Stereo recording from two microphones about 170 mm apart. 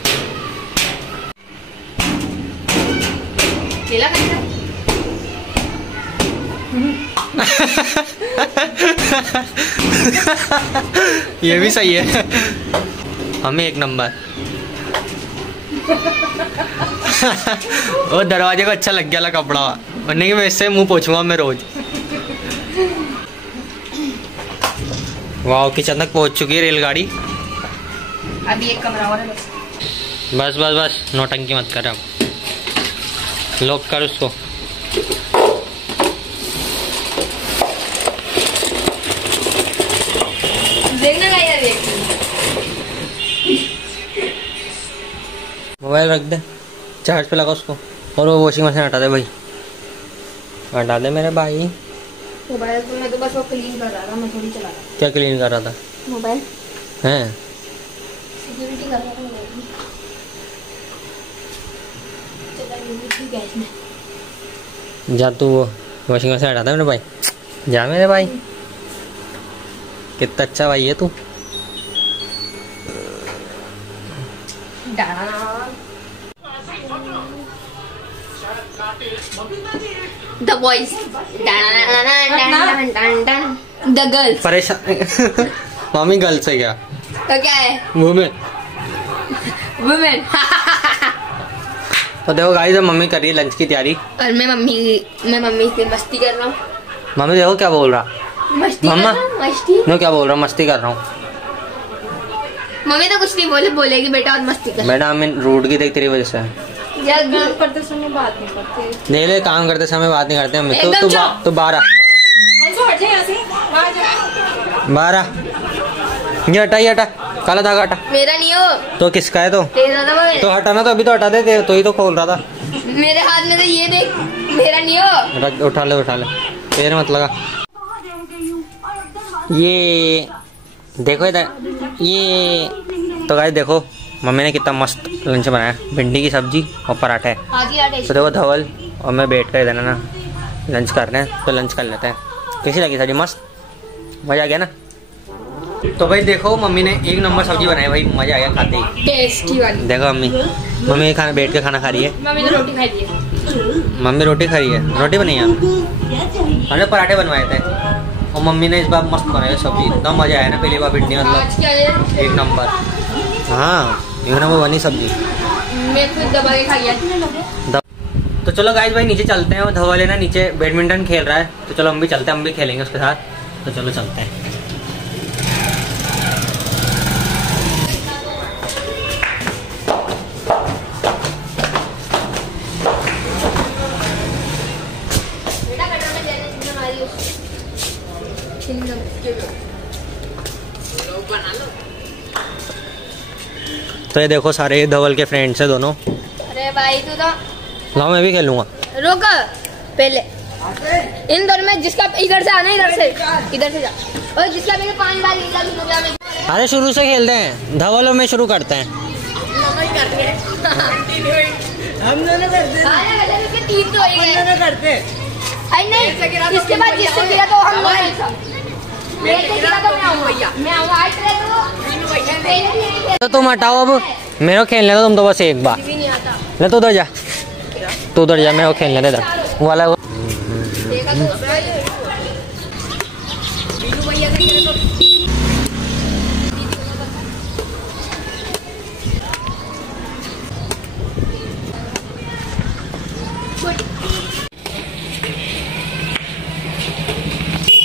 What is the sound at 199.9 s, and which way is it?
A woman's voice, 15° right (ahead or behind).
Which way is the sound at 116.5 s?
5° right (ahead or behind).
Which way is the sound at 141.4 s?
20° right (ahead or behind).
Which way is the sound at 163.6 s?
10° right (ahead or behind).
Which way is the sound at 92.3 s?
15° right (ahead or behind).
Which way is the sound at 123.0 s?
65° left (ahead or behind).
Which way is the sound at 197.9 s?
30° right (ahead or behind).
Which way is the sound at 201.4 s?
15° right (ahead or behind).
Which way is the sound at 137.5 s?
10° left (ahead or behind).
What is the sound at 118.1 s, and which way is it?
A woman's voice, 60° left (ahead or behind).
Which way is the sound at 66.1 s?
55° right (ahead or behind).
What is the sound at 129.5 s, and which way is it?
A man's voice, 15° right (ahead or behind).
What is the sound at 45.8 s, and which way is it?
A man's voice, 25° right (ahead or behind).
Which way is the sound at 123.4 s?
45° left (ahead or behind).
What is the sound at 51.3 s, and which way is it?
A man's voice, 20° right (ahead or behind).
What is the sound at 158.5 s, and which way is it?
Speech, 5° right (ahead or behind).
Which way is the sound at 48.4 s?
20° right (ahead or behind).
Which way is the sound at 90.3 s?
5° right (ahead or behind).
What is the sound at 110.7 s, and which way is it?
A woman's voice, 10° right (ahead or behind).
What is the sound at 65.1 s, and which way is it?
Speech, 30° right (ahead or behind).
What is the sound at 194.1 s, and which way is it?
A woman's voice, 5° right (ahead or behind).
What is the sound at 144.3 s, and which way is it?
Speech, 15° right (ahead or behind).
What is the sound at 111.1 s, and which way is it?
Speech, 20° right (ahead or behind).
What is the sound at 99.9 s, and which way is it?
A woman's voice, 15° right (ahead or behind).